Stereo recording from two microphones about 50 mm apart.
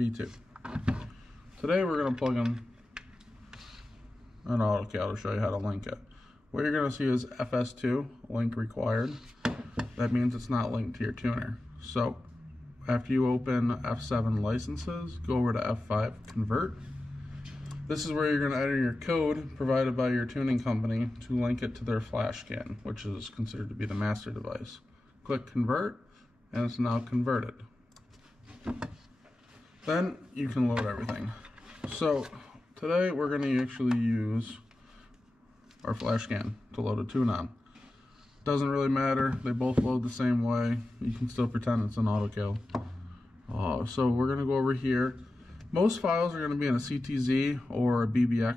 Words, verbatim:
YouTube. Today we're going to plug in an AutoCAD. I'll show you how to link it. What you're going to see is F S two, link required. That means it's not linked to your tuner. So after you open F seven licenses, go over to F five convert. This is where you're going to enter your code provided by your tuning company to link it to their flash scan, which is considered to be the master device. Click convert, and it's now converted. Then you can load everything. So today we're going to actually use our flash scan to load a tune on. Doesn't really matter, they both load the same way. You can still pretend it's an AutoCAD. Uh, so we're going to go over here. Most files are going to be in a C T Z or a B B X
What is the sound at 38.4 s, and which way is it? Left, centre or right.
Speech, centre.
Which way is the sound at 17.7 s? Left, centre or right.
Centre.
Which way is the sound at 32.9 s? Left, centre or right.
Right.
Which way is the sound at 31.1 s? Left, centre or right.
Centre.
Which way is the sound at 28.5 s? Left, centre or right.
Centre.